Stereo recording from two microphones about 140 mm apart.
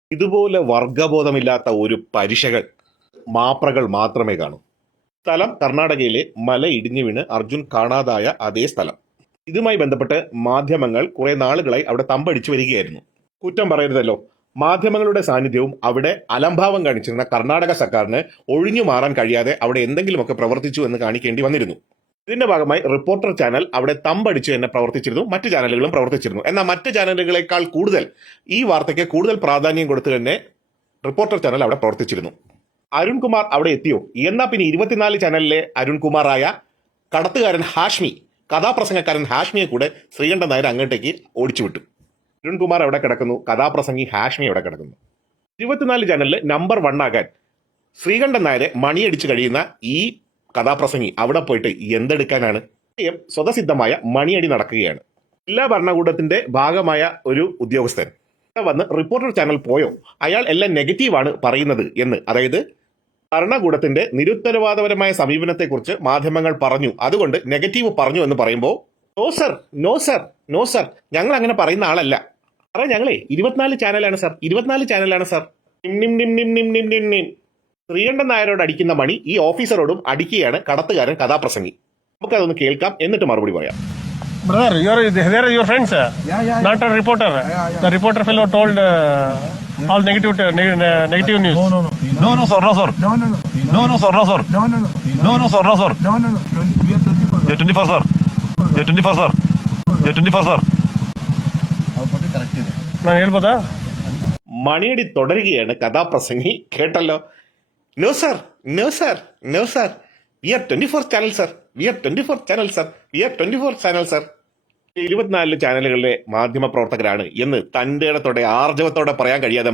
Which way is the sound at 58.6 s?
Centre (ahead or behind).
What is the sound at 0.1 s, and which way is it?
Speech, 10° right (ahead or behind).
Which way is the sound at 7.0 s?
10° right (ahead or behind).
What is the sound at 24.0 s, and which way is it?
Speech, centre (ahead or behind).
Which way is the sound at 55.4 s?
15° right (ahead or behind).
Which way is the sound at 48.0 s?
10° right (ahead or behind).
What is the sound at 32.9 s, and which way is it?
Speech, centre (ahead or behind).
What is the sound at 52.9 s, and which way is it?
Speech, centre (ahead or behind).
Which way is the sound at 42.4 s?
5° right (ahead or behind).